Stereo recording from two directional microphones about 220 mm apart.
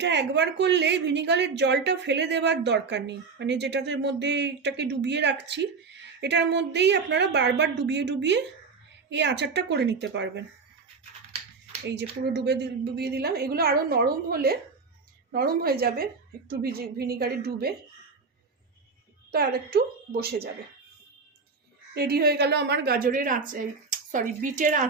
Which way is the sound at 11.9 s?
50° right (ahead or behind).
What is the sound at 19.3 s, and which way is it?
A woman's voice, 45° right (ahead or behind).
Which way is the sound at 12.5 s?
50° right (ahead or behind).